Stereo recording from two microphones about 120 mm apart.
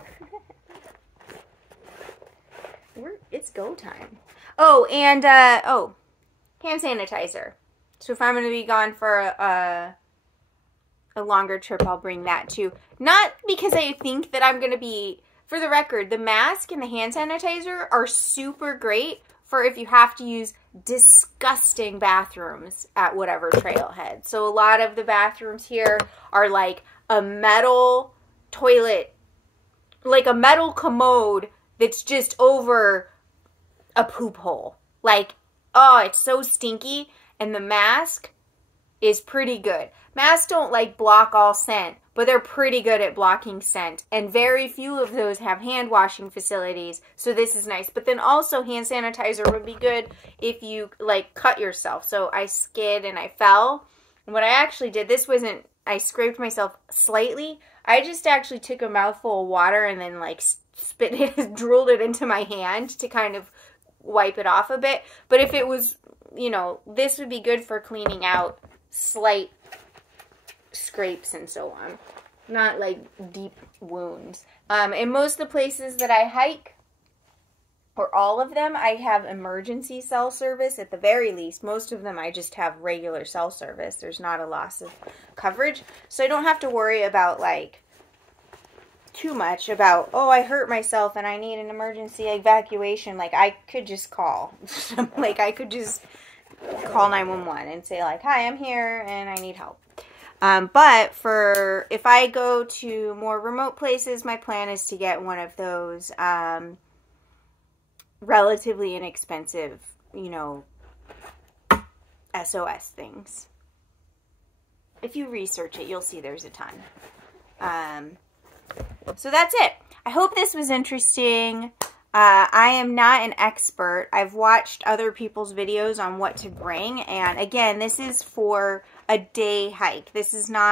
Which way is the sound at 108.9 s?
15° left (ahead or behind).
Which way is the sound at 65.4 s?
10° left (ahead or behind).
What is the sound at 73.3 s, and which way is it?
A woman's voice, 15° right (ahead or behind).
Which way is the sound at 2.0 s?
5° left (ahead or behind).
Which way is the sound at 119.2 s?
Centre (ahead or behind).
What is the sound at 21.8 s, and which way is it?
A woman's voice, 10° left (ahead or behind).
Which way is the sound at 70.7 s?
5° right (ahead or behind).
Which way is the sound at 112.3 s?
15° left (ahead or behind).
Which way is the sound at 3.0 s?
10° right (ahead or behind).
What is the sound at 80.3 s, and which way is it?
A woman's voice, 25° left (ahead or behind).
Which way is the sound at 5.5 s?
Centre (ahead or behind).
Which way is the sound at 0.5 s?
5° right (ahead or behind).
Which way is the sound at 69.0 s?
5° right (ahead or behind).